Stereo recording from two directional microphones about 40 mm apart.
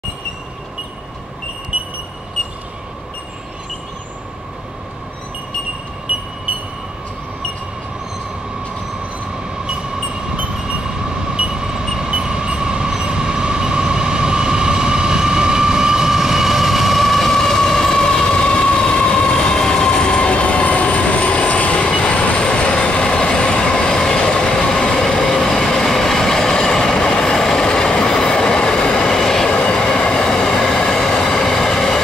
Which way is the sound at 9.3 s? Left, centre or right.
Right.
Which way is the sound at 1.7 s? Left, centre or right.
Right.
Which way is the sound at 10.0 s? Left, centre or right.
Right.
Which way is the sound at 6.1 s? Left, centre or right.
Right.